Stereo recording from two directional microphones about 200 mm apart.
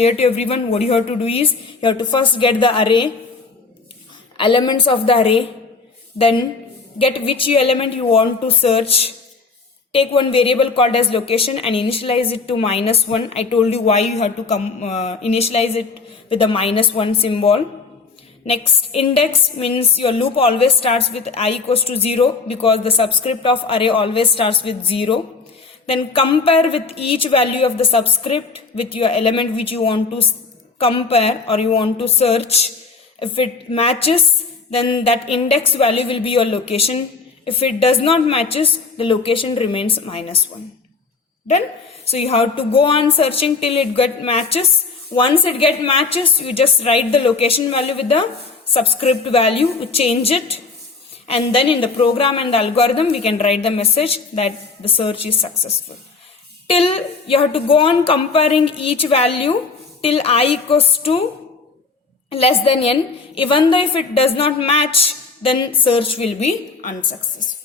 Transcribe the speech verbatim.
Here to everyone, what you have to do is, you have to first get the array, elements of the array, then get which element you want to search. Take one variable called as location and initialize it to minus one. I told you why you have to come uh, initialize it with the minus one symbol. Next, index means your loop always starts with I equals to zero because the subscript of array always starts with zero. Then compare with each value of the subscript with your element which you want to compare or you want to search. If it matches, then that index value will be your location. If it does not matches, the location remains minus one. Done? So you have to go on searching till it get matches. Once it get matches, you just write the location value with the subscript value, you change it, and then in the program and the algorithm we can write the message that the search is successful. Till you have to go on comparing each value till I equals to less than n. Even though if it does not match, then search will be unsuccessful.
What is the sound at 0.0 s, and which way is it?
Speech, 30° left (ahead or behind).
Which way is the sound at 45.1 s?
25° left (ahead or behind).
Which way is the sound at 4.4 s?
25° left (ahead or behind).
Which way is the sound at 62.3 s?
30° left (ahead or behind).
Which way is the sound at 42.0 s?
30° left (ahead or behind).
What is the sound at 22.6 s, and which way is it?
A woman's voice, 30° left (ahead or behind).